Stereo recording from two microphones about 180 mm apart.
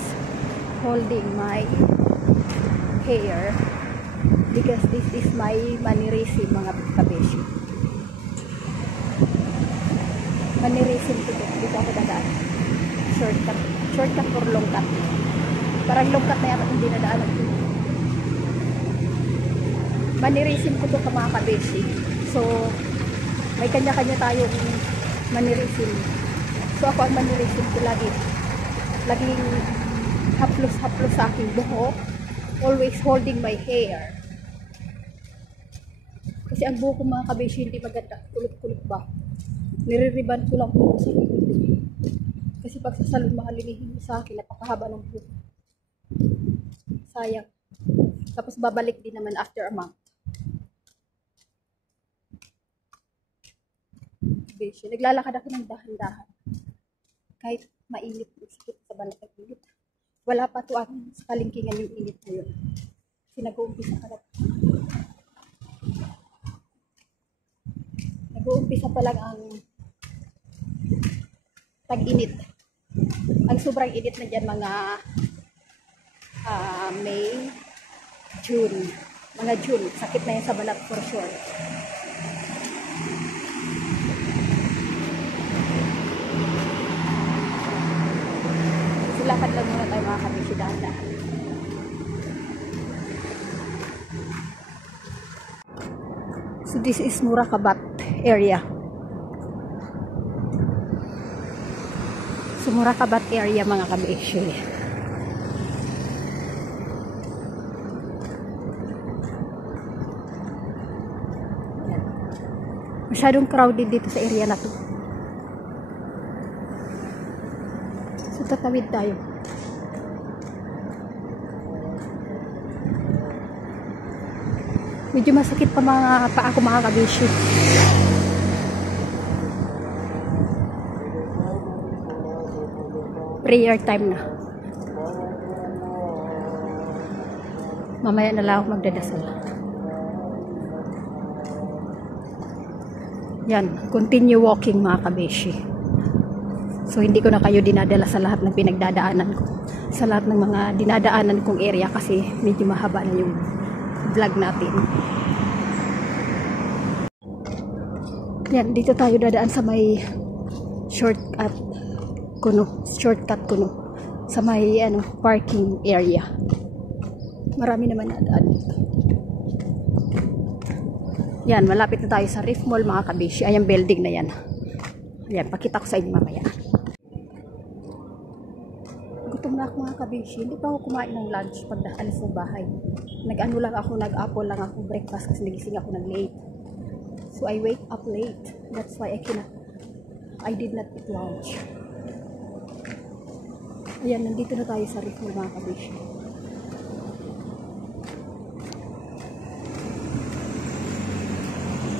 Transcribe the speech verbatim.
holding my hair because this is my mannerism, mga kabeshi. Mannerism to do. Dito ako dadaan. Shortcut. Shortcut or long cut. Parang long cut na yata hindi nadaan ito. Mannerism ko to ka mga kabeshi. So, may kanya-kanya tayong mannerism. So, ako ang mannerism ko lagi. Laging haplos-haplos sa aking buhok. Always holding my hair. Kasi ang buhok ko mga kabeshi hindi maganda. Kulot-kulot ba? Nire-riban ko lang po sa likod. Kasi pag sa salon mahalinihin mo sa akin, napakahaba ng buhok. Sayang. Tapos babalik din naman after a month. Kabeshi. Naglalakad ako ng dahan-dahan. Kahit mainit, sakit sa balat ng init. Wala pa to ang kalingkingan yung init na yun. Kasi nag-uumpisa ka na. Nag-uumpisa pa lang ang tag-init. Ang sobrang init na dyan mga uh, May, June. Mga June. Sakit na yun sa balat for sure. Lakad lang muna tayo mga kabeshi, dahan-dahan. So this is Murakabat area. So Murakabat area mga kabeshi. Masyadong crowded dito sa area na to. Tatawid tayo. Medyo masakit pa mga paa ko mga kabeshi. Prayer time na. Mamaya na lang ako magdadasal. Yan, continue walking mga kabeshi. So, hindi ko na kayo dinadala sa lahat ng pinagdadaanan ko. Sa lahat ng mga dinadaanan kong area kasi medyo mahaba na yung vlog natin. Yan, dito tayo dadaan sa may shortcut kuno. Shortcut kuno. Sa may ano, parking area. Marami naman nadaan dito. Yan, malapit na tayo sa Reef Mall mga kabeshi. Ay, ang building na yan. Yan, pakita ko sa inyo mamaya. Gutom na ako mga kabeshi. Hindi pa ako kumain ng lunch pag naalis ng bahay. Nag-ano lang ako, nag-apple lang ako breakfast kasi nagising ako ng late. So I wake up late. That's why I cannot, I did not eat lunch. Ayan, nandito na tayo sa Reef Mall mga kabeshi.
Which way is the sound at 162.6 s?
15° left (ahead or behind).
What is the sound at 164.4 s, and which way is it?
A woman's voice, 15° left (ahead or behind).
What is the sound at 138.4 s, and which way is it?
A woman's voice, 5° left (ahead or behind).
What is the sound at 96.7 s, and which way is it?
Speech, centre (ahead or behind).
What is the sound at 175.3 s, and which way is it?
A woman's voice, 5° left (ahead or behind).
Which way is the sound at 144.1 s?
10° left (ahead or behind).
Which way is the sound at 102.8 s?
5° right (ahead or behind).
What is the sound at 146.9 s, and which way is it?
A woman's voice, centre (ahead or behind).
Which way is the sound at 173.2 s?
20° left (ahead or behind).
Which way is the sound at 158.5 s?
10° left (ahead or behind).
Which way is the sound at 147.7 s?
10° left (ahead or behind).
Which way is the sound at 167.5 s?
Centre (ahead or behind).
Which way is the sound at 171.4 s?
10° left (ahead or behind).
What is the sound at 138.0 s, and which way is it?
A woman's voice, 25° left (ahead or behind).